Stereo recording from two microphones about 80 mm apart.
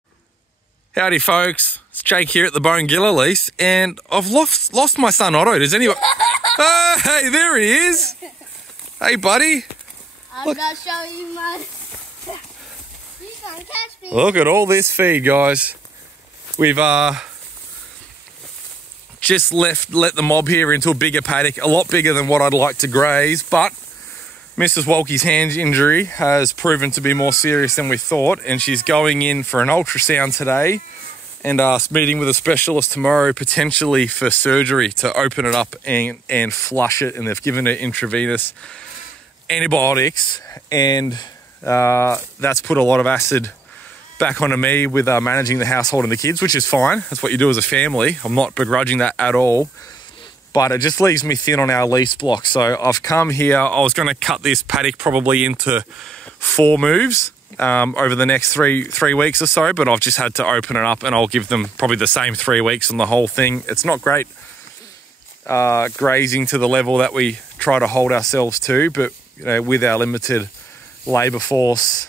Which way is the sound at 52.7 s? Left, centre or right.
Left.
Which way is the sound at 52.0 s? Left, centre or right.
Left.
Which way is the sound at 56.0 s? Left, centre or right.
Centre.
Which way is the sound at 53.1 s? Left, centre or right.
Left.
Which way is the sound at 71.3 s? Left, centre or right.
Left.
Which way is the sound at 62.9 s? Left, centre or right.
Centre.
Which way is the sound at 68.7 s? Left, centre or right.
Left.